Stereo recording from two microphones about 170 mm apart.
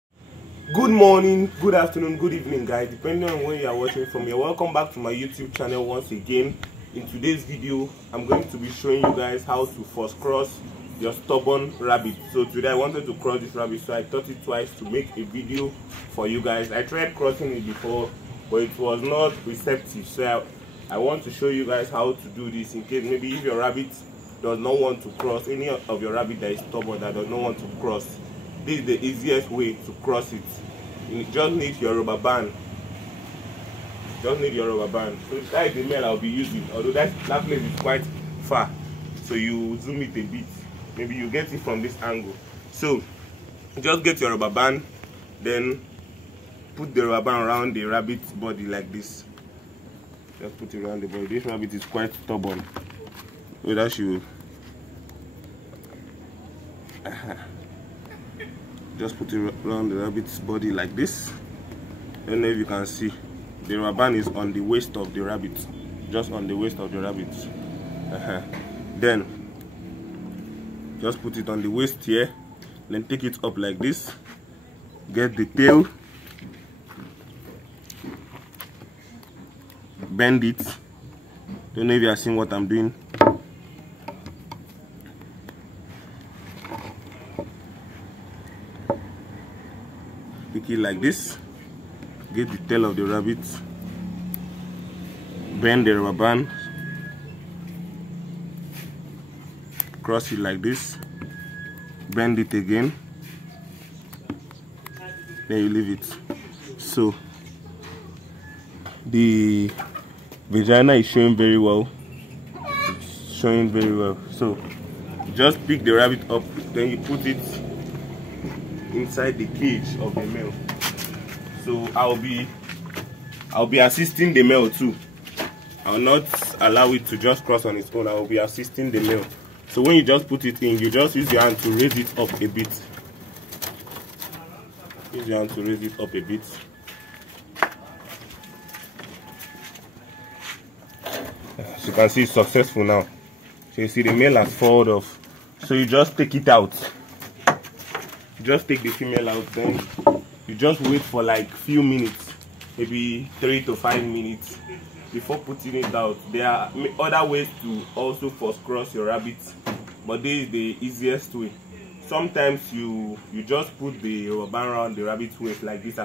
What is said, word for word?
Good morning, good afternoon, good evening, guys, depending on when you are watching from here. Welcome back to my YouTube channel once again. In today's video, I'm going to be showing you guys how to first cross your stubborn rabbit. So today I wanted to cross this rabbit, so I thought it twice to make a video for you guys. I tried crossing it before, but it was not receptive, so I, I want to show you guys how to do this in case maybe if your rabbit does not want to cross, any of your rabbit that is stubborn that does not want to cross, this is the easiest way to cross it. You just need your rubber band. Just need your rubber band. So that is the male I'll be using. Although that that place is quite far, so you zoom it a bit. Maybe you get it from this angle. So just get your rubber band, then put the rubber band around the rabbit's body like this. Just put it around the body. This rabbit is quite stubborn. So that should. Uh-huh. Just put it around the rabbit's body like this. I don't know if you can see. The rubber band is on the waist of the rabbit. Just on the waist of the rabbit. Uh-huh. Then, just put it on the waist here. Then take it up like this. Get the tail. Bend it. Don't know if you are seeing what I'm doing. Pick it like this. Get the tail of the rabbit. Bend the rubber band. Cross it like this. Bend it again. Then you leave it. So the vagina is showing very well. It's showing very well. So just pick the rabbit up. Then you put it inside the cage of the male. So I'll be I'll be assisting the male too. I'll not allow it to just cross on its own. I will be assisting the male. So when you just put it in, you just use your hand to raise it up a bit. Use your hand to raise it up a bit. As you can see, it's successful now. So you see the male has fallen off. So you just take it out. Just take the female out, then you just wait for like few minutes, maybe three to five minutes before putting it out. There are other ways to also first cross your rabbit, but this is the easiest way. Sometimes you you just put the rubber band around the rabbit's waist like this, as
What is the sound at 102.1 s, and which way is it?
Speech, centre (ahead or behind).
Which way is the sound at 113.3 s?
25° right (ahead or behind).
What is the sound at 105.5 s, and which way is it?
Speech, 5° right (ahead or behind).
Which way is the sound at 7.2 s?
20° left (ahead or behind).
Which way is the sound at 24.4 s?
20° left (ahead or behind).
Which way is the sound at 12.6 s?
25° left (ahead or behind).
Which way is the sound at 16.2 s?
25° left (ahead or behind).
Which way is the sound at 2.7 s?
20° left (ahead or behind).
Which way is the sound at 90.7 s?
Centre (ahead or behind).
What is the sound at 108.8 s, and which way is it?
Speech, 30° right (ahead or behind).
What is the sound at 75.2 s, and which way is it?
Speech, 5° left (ahead or behind).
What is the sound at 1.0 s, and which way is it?
Speech, 25° left (ahead or behind).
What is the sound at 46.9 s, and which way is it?
Speech, 5° left (ahead or behind).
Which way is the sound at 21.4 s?
25° left (ahead or behind).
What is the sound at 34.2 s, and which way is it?
Speech, 25° left (ahead or behind).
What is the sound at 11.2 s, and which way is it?
Speech, 30° left (ahead or behind).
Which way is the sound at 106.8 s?
20° right (ahead or behind).